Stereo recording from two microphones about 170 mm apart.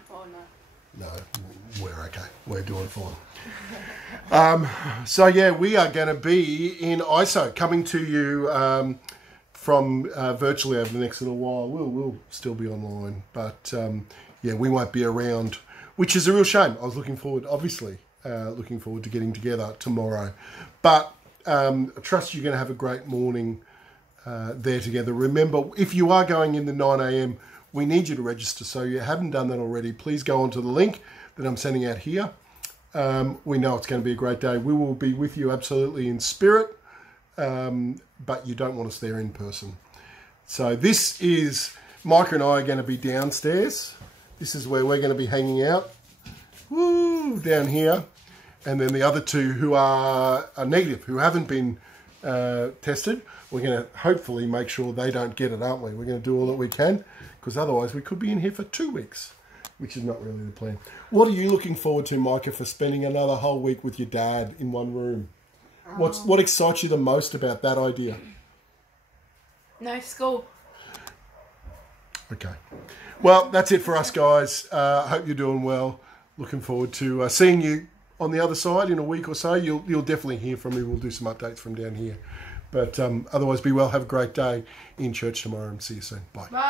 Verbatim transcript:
Oh, no. No, we're okay. We're doing fine. um, so, yeah, we are going to be in I S O, coming to you um, from uh, virtually over the next little while. We'll, we'll still be online, but, um, yeah, we won't be around, which is a real shame. I was looking forward, obviously, uh, looking forward to getting together tomorrow. But um, I trust you're going to have a great morning uh, there together. Remember, if you are going in the nine A M, we need you to register. So if you haven't done that already, please go onto the link that I'm sending out here. Um, we know it's going to be a great day. We will be with you absolutely in spirit, um, but you don't want us there in person. So this is, Micah and I are going to be downstairs. This is where we're going to be hanging out. Woo, down here. And then the other two who are, are negative, who haven't been uh, tested, we're going to hopefully make sure they don't get it, aren't we? We're going to do all that we can, because otherwise we could be in here for two weeks, which is not really the plan. What are you looking forward to, Micah, for spending another whole week with your dad in one room? Um, What's, what excites you the most about that idea? No school. Okay. Well, that's it for us, guys. I uh, hope you're doing well. Looking forward to uh, seeing you on the other side in a week or so. You'll, you'll definitely hear from me. We'll do some updates from down here. But um, otherwise, be well. Have a great day in church tomorrow and see you soon. Bye. Bye.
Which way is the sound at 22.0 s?
10° right (ahead or behind).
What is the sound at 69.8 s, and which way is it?
Speech, centre (ahead or behind).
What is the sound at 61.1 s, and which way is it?
Speech, 35° left (ahead or behind).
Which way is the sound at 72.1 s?
Centre (ahead or behind).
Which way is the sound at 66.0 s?
35° left (ahead or behind).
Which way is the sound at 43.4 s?
15° left (ahead or behind).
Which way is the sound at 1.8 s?
Centre (ahead or behind).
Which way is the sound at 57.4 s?
10° left (ahead or behind).